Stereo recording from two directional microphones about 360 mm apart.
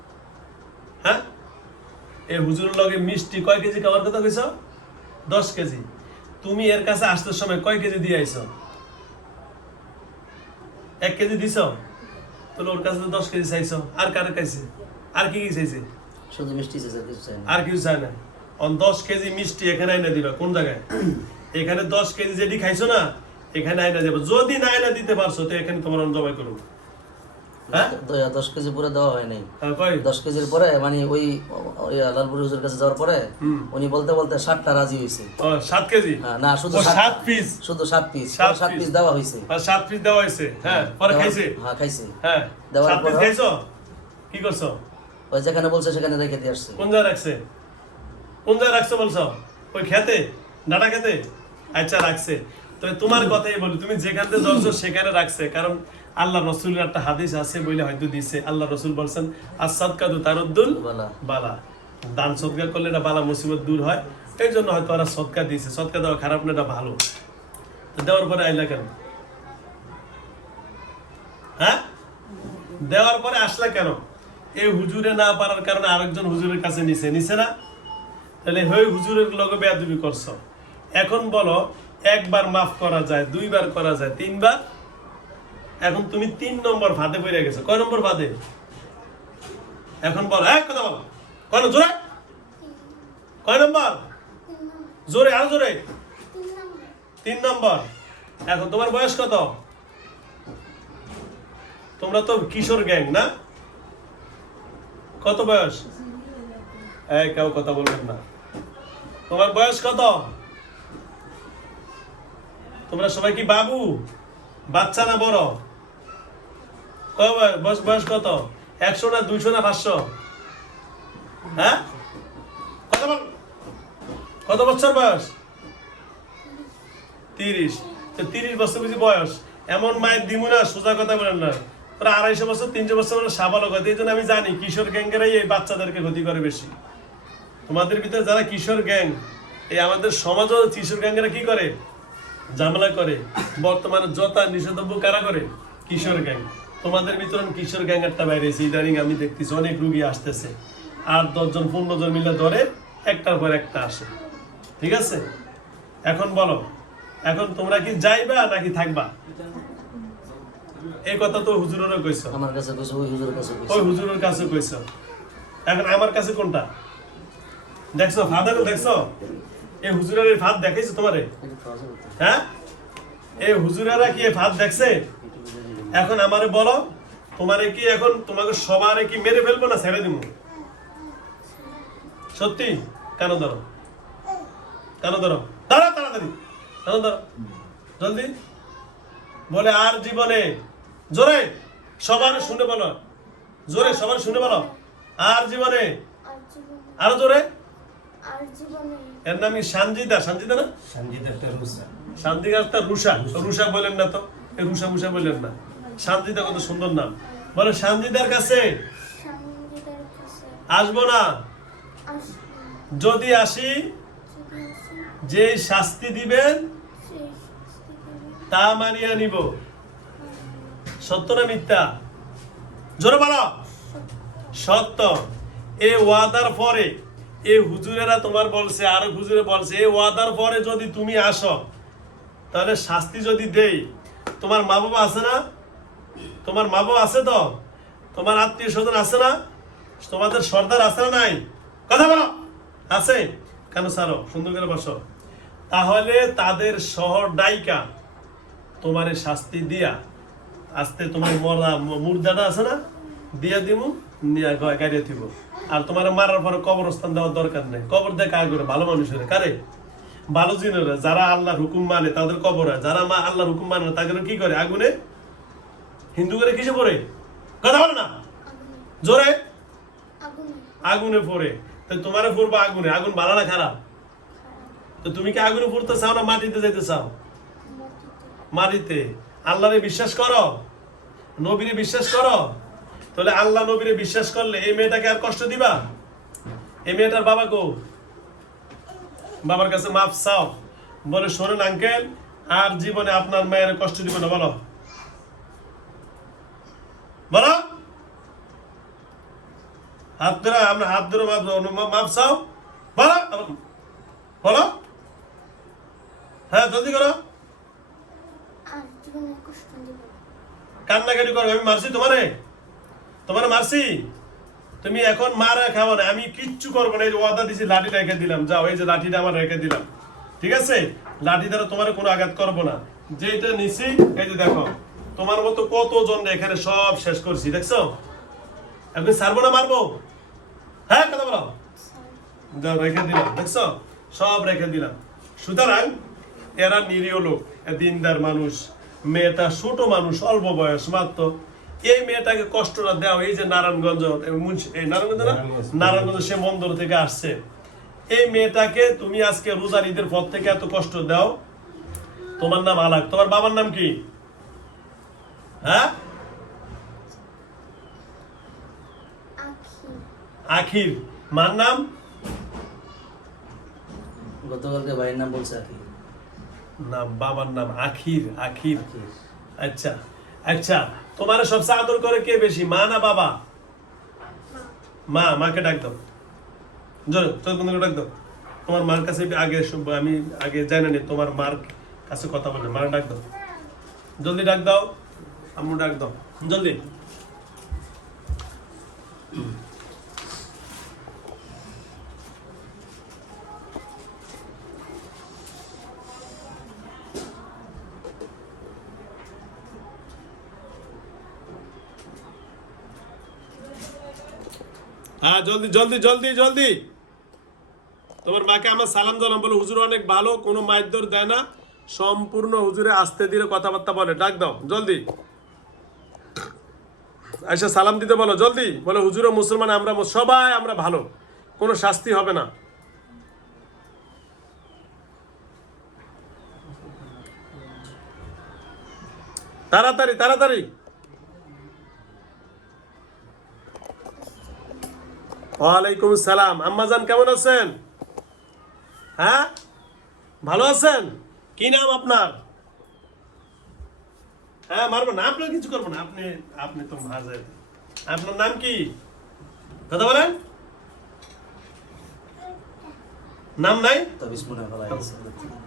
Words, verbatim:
হ্যাঁ এই হুজুরের লগে মিষ্টি কয় কেজি খাওয়ার কথা কইছো? দশ কেজি। তুমি এর কাছে আসতে সময় কয় কেজি দিয়ে আইছো? এক কেজি দিছ? তাহলে ওর কাছে দশ কেজি চাইছো। আর কারে খাইছে? আর কি কি চাইছে? শুধু মিষ্টি চাইছে, কিছু চাই না। আর কিছু চাই না। অন দশ কেজি মিষ্টি এখানে আইনা দিবা। কোন জায়গায়? এখানে দশ কেজি যেটি খাইছো না এখানে আইনা যাবে। যদি না আইনা দিতে পারছো তো এখানে তোমার জবাই করো। হ্যাঁ দশ কেজি পুরো দেওয়া হয় নাই। দশ কেজির পরে মানে ওই লালপুরি হুজুরের কাছে যাওয়ার পরে উনি বলতে বলতে সাতটা রাজি হয়েছে। সাত কেজি না শুধু সাত পিস, শুধু সাত পিস সাত পিস দেওয়া হয়েছে। সাত পিস দেওয়া হয়েছে। হ্যাঁ পরে খাইছে। হ্যাঁ খাইছে। হ্যাঁ দেওয়ার পর খাইছো কি করছো? ওই যেখানে বলছে সেখানে রেখে দিয়ে আসছে। কোন জায়গায় রাখছে? কোন জায়গায় রাখছো বলছো? ওই খেতে ডাটা খেতে? আচ্ছা রাখছে। তো তোমার কথাই বলি, তুমি যেখানে ধরছো সেখানে রাখছে। কারণ আল্লাহ রসুলের একটা হাদিস আছে বলে হয়তো দিছে। আল্লাহ রসুল বলছেন আসাদকাদু তারুদ্দুল বালা, দান সদকা করলে এটা বালা মুসিবত দূর হয়। এই জন্য হয়তো ওরা সদকা দিয়েছে। সদকা দেওয়া খারাপ না, এটা ভালো। তো দেওয়ার পরে আইলা কেন? হ্যাঁ দেওয়ার পরে আসলা কেন? এই হুজুরে না পারার কারণে আরেকজন হুজুরের কাছে নিছে নিছে না? তাহলে হয়ে হুজুরের লগে বেয়াদবি করছো। এখন বলো একবার মাফ করা যায়, দুইবার করা যায়, তিনবার? এখন তুমি তিন নম্বর ফাঁদে পড়ে গেছো। কয় নম্বর ফাঁদে? এখন বলো এক কথা বলো। কয় জোরে? কয় নম্বর? জোরে আরো জোরে। তিন নম্বর। এখন তোমার বয়স কত? তোমরা তো কিশোর গ্যাং না? কত বয়স? এই কেউ কথা বলবেন না। তোমার বয়স কত? তোমরা সবাই কি বাবু? বাচ্চা না বড়? বয়স কত? একশো না দুইশো না পাঁচশো? হ্যাঁ কত বল? কত বছর বয়স? তিরিশ। তো তিরিশ বছর বুঝি বয়স। এমন মায়ের দিমু না, সোজা কথা বলেন না। ওরা আড়াইশো বছর তিনশো বছর সাবালক হয়। এই জন্য আমি জানি কিশোর গ্যাংয়েরাই এই বাচ্চাদেরকে ক্ষতি করে বেশি। তোমাদের ভিতরে যারা কিশোর গ্যাং, এই আমাদের সমাজও কিশোর গ্যাংয়েরা কি করে? ঝামেলা করে। বর্তমানে যথা নিষেধাজ্ঞা কারা করে? কিশোর গ্যাং। তোমাদের ভিতরে কিশোর গ্যাং একটা বাইরেছে ইদানিং আমি দেখতেছি। অনেক রুগী আসতেছে, আট দশজন পনেরো জন মিলে ধরে, একটার পর একটা আসে। ঠিক আছে? এখন বলো, এখন তোমরা কি যাইবা নাকি থাকবা? এই কথা তো হুজুরেরও কইছো, আমার কাছে কইছো, ওই হুজুরের কাছে কইছো, ওই হুজুরের কাছে কইছো। এখন আমার কাছে কোনটা? দেখছো ফাদার? দেখছো এই হুজুরের ফাঁদ দেখাইছে তোমারে? হ্যাঁ এই হুজুরেরা কি এই ফাঁদ দেখছে? এখন আমারে বলো, তোমারে কি এখন তোমাকে সবারে কি মেরে ফেলবো না ছেড়ে দিব? সত্যি? কেন ধরো, কেন ধরো, দাঁড়া তাড়াতাড়ি, কেন ধরো জলদি বলে। আর জীবনে জোরে সবার শুনে বলো, জোরে সবার শুনে বলো। আর জীবনে, আরো জোরে। এর নাম সানজিদা, সানজিদা না? সানজিদা রুষা, সানজিদা রুষা, রুষা বলেন না তো, রুষা মুষা বলেন না। সানজিদা কত সুন্দর নাম। বলে সানজিদার কাছে আসবো না, যদি আসি যে শাস্তি দিবেন তা মানিয়া নিব। সত্য না মিথ্যা? জোরে বলো। সত্য। এই ওয়াদার পরে এই হুজুরেরা তোমার বলছে, আর হুজুরে বলছে, এই ওয়াদার পরে যদি তুমি আসো তাহলে শাস্তি যদি দেই, তোমার মা বাবা আছে না? তোমার মা বাবা আছে তো? তোমার আত্মীয় স্বজন আছে না? তোমাদের সর্দার আছে না? নাই? কথা বলো। আছে? কেন ছাড়ো? সুন্দর করে বসো। তাহলে তাদের শহর ডাইকা তোমারে শাস্তি দিয়া আস্তে তোমার মরা মুর্দাটা আছে না, দিয়া দিব, নিয়ে গাড়িয়ে দিব। আর তোমার মারার পরে কবরস্থান দেওয়ার দরকার নেই। কবর দেয় কাজ করে? ভালো মানুষের। কারে? ভালো জিনেরা, যারা আল্লাহর হুকুম মানে তাদের কবর হয়। যারা মা আল্লাহর হুকুম মানে তাদের কি করে? আগুনে। হিন্দু করে কিসে পড়ে? কথা বলো না জোরে। আগুনে পড়ে। তো তোমার পড়বো আগুনে। আগুন ভালো না খারাপ? তো তুমি কি আগুনে পড়তে চাও না মাটিতে যেতে চাও? মাটিতে। আল্লাহরে বিশ্বাস করো? নবীরে বিশ্বাস করো? তাহলে আল্লাহ নবীরে বিশ্বাস করলে এই মেয়েটাকে আর কষ্ট দিবা? এই মেয়েটার বাবা কো? বাবার কাছে মাফ চাও, বলে শোনেন আঙ্কেল, আর জীবনে আপনার মায়ের কষ্ট দিব না। বলো বলো। হাত ধরে আমরা হাত ধরে মাফ চাও। বলো বলো। হ্যাঁ জলদি করো। কান্নাকাটি করো। আমি মারছি তোমারে? তোমার মারছি? তুমি এখন মারা খাবো না। আমি কিচ্ছু করবো না। এই ওয়াদা দিছি, লাঠি রেখে দিলাম। যাও, এই যে লাঠিটা আমার রেখে দিলাম, ঠিক আছে? লাঠি দ্বারা তোমার কোনো আঘাত করবো না। যেটা নিছি এই যে দেখো, তোমার মতো কতজন এখানে সব শেষ করছি, দেখছো? এখন ছাড়বো না মারবো? হ্যাঁ কথা বলো। যাও, রেখে দিলাম, দেখছো? সব রেখে দিলাম। সুতরাং এরা নিরীহ লোক, দিনদার মানুষ। মেয়েটা ছোট মানুষ, অল্প বয়স মাত্র। এই মেয়েটাকে কষ্টটা দেওয়া, এই যে নারায়ণগঞ্জ নারায়ণগঞ্জ না নারায়ণগঞ্জ সে বন্দর থেকে আসছে, এই মেয়েটাকে তুমি আজকে রোজার ঈদের পর থেকে এত কষ্ট দাও। তোমার নাম আলাক, তোমার বাবার নাম কি? হ্যাঁ আখির। মার নাম? গতকালকে ভাইয়ের নাম বলছে আখির। না, বাবার নাম আখির। আখির। আচ্ছা আচ্ছা। তোমার সবচেয়ে আদর করে কে বেশি, মা না বাবা? মা। মাকে ডাক দাও, চোখ বন্ধ করে ডাক দাও। তোমার মার কাছে আগে আমি আগে জানি না, তোমার মার কাছে কথা বলে। মার ডাক দাও, জলদি ডাক দাও। আম্মু ডাক দাও জলদি। হ্যাঁ জলদি জলদি জলদি জলদি। তোমার মাকে আমার সালাম জানাম, বলো হুজুর অনেক ভালো, কোনো মাইদর দেয় না, সম্পূর্ণ হুজুরে আস্তে ধীরে কথাবার্তা বলে। ডাক দাও জলদি। আচ্ছা সালাম দিতে বলো জলদি। বলো হুজুর মুসলমান, আমরা সবাই আমরা ভালো, কোনো শাস্তি হবে না। তাড়াতাড়ি তাড়াতাড়ি। ওয়ালাইকুম সালাম। আম্মাজান কেমন আছেন? হ্যাঁ ভালো আছেন? কি নাম আপনার? হ্যাঁ মারবো না, আপনার কিছু করবো না। আপনি আপনি তো হাজার। আপনার নাম কি? কথা বলেন। নাম নাই?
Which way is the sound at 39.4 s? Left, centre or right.
Centre.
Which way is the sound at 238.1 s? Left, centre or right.
Centre.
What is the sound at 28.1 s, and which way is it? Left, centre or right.
A man's voice, centre.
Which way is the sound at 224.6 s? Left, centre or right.
Centre.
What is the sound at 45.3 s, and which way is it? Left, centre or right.
A man's voice, centre.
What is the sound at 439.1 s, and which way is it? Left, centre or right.
A man's voice, centre.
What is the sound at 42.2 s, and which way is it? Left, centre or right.
A man's voice, centre.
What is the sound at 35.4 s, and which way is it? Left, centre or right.
A man's voice, centre.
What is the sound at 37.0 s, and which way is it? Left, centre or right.
A man's voice, centre.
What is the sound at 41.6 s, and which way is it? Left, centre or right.
A man's voice, centre.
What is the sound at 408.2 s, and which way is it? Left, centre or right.
A man's voice, centre.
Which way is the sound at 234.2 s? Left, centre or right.
Centre.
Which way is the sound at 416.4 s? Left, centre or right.
Centre.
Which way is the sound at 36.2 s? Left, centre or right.
Centre.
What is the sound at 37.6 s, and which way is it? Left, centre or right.
A man's voice, centre.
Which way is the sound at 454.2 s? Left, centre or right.
Centre.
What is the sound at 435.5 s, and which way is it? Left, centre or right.
A man's voice, centre.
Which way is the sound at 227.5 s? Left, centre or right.
Centre.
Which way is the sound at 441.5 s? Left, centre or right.
Centre.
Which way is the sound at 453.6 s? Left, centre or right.
Centre.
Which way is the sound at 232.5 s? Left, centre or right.
Centre.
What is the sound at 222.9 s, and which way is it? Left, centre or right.
A man's voice, centre.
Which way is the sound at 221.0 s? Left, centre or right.
Centre.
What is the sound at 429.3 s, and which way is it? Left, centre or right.
Speech, centre.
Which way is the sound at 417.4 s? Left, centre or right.
Centre.